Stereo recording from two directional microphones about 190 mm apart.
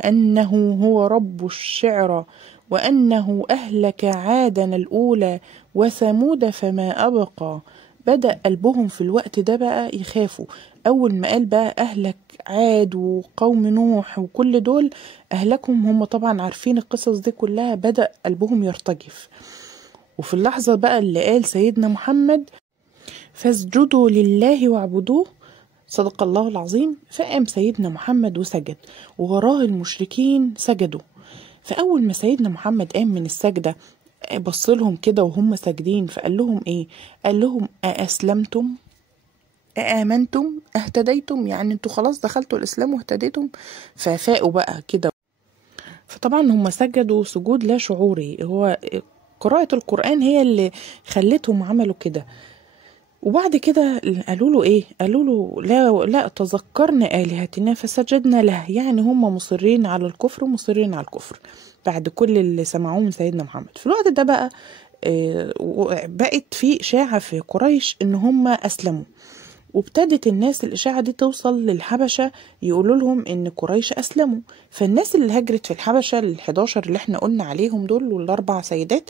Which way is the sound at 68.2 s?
15° right (ahead or behind).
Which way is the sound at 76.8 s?
40° right (ahead or behind).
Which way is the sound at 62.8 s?
25° right (ahead or behind).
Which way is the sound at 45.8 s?
45° right (ahead or behind).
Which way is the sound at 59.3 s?
25° right (ahead or behind).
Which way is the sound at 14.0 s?
30° right (ahead or behind).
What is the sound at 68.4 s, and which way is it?
Speech, 30° right (ahead or behind).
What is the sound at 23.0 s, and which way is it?
A woman's voice, 40° right (ahead or behind).